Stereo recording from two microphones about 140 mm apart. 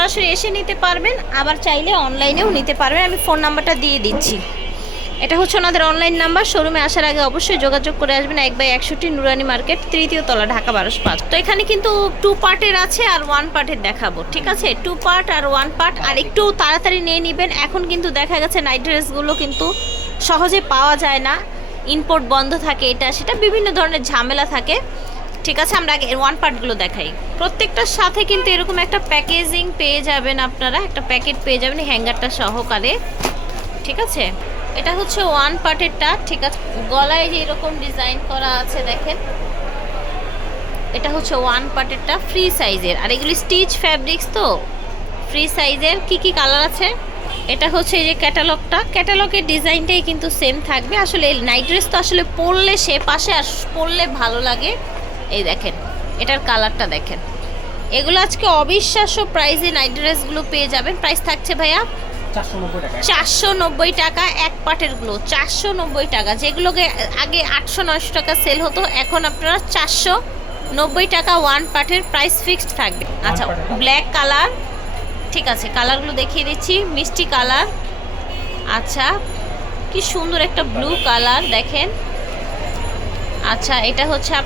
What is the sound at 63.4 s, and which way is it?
A woman's voice, centre (ahead or behind).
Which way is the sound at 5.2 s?
5° right (ahead or behind).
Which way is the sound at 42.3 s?
5° right (ahead or behind).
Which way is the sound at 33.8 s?
5° right (ahead or behind).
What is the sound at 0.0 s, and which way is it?
A woman's voice, centre (ahead or behind).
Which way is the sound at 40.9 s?
10° right (ahead or behind).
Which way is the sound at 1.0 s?
20° left (ahead or behind).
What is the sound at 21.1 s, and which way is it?
A woman's voice, 10° right (ahead or behind).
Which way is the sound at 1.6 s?
35° left (ahead or behind).